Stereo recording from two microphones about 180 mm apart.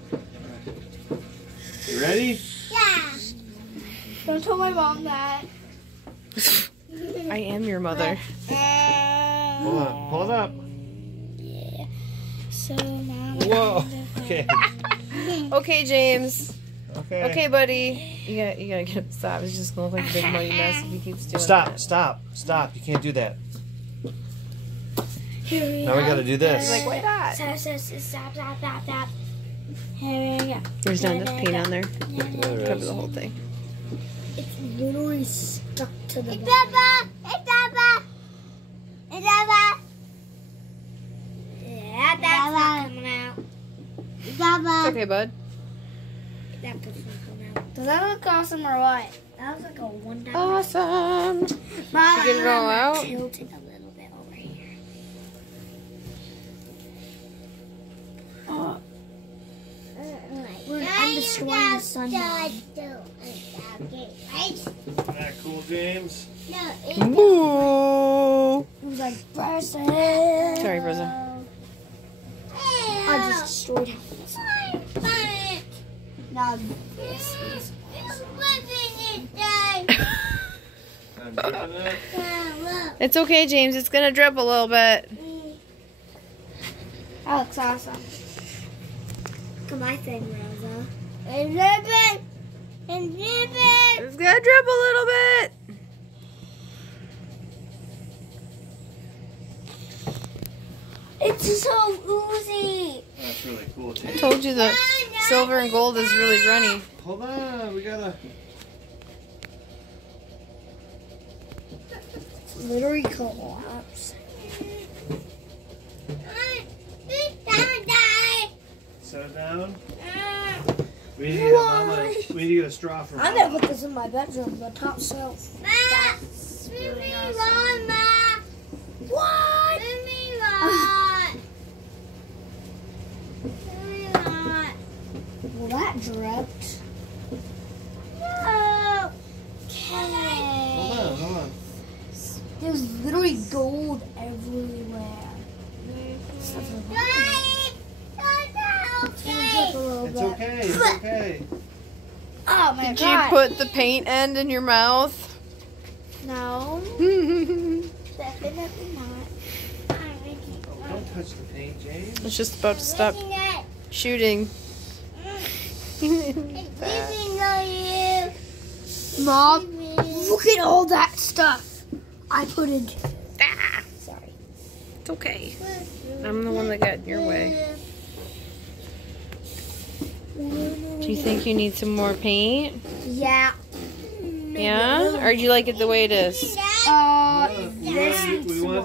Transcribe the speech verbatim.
You ready? Yeah. Don't tell my mom that. I am your mother. Uh, hold on. Hold up. Yeah. So now. Whoa. Okay. Okay, James. Okay. Okay, buddy. You gotta, you gotta get him to stop. He's just gonna look like a big muddy mess if he keeps doing stop, that. Stop. Stop. Stop. You can't do that. Here we now we gotta do this. He's like, why not? Stop, stop, stop, stop, stop. Here we go. There's not enough paint on there. There cover the whole thing. It's literally stuck to the bottom. It's Papa! It's Papa! Yeah, that's not coming out. It's Papa! It's okay, bud. That puts not coming out. Does that look awesome or what? That looks like a one time. Awesome! Mom, you get it all out? Tilt it a little bit over here. Oh. We're, I'm destroying the sun. Isn't that cool, James? No, it's Boo! It was like, Breza. Sorry, Breza. I just destroyed him. Now this is It's okay, James. It's gonna drip a little bit. That looks awesome. Look at my thing, Rosa. It's dripping. It's dripping. It's gonna drip a little bit. It's so oozy. That's really cool, James. I told you the silver and gold is really runny. Hold on, we gotta. Literally collapse. Set it down. We need to get a mama. We need to get a straw for. I'm gonna put this in my bedroom, the top shelf. That's really awesome. What? Well, that dripped. No. Okay. Hold on, hold on. There's literally gold everywhere. Mm-hmm. It's okay, it's okay. Oh my Did God. you put the paint end in your mouth? No. Definitely not. Oh, don't touch the paint, James. It's just about to stop shooting. Mom, look at all that stuff I put into it. Ah, sorry. It's okay. I'm the one that got in your way. Do you think you need some more paint? Yeah. Yeah? Or do you like it the way it is? Uh, this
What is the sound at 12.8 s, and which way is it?
A woman's voice, centre (ahead or behind).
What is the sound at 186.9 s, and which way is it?
Baby cry, 40° left (ahead or behind).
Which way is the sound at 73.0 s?
35° right (ahead or behind).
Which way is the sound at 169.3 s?
20° left (ahead or behind).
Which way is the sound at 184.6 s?
35° left (ahead or behind).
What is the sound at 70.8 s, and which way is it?
Speech, centre (ahead or behind).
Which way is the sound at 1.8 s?
45° right (ahead or behind).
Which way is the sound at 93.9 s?
5° right (ahead or behind).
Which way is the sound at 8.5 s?
65° left (ahead or behind).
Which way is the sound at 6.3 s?
30° left (ahead or behind).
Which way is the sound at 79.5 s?
10° left (ahead or behind).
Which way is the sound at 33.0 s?
10° left (ahead or behind).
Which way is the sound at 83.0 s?
20° left (ahead or behind).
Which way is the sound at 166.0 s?
5° left (ahead or behind).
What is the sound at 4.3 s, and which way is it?
Speech, 25° right (ahead or behind).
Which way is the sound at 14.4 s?
10° right (ahead or behind).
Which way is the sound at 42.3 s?
Centre (ahead or behind).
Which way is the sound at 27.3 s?
15° left (ahead or behind).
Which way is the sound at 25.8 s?
25° right (ahead or behind).